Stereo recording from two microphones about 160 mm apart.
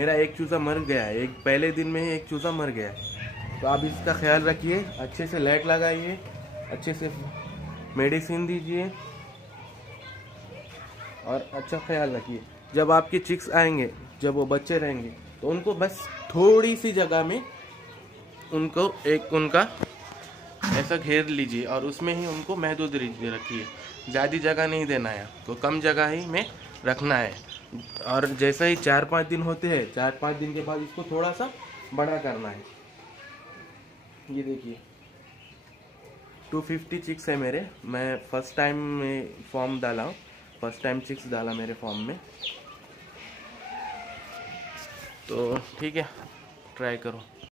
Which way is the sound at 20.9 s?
5° right (ahead or behind).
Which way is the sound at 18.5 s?
10° left (ahead or behind).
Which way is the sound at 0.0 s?
20° left (ahead or behind).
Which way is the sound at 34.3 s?
35° left (ahead or behind).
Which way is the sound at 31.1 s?
40° left (ahead or behind).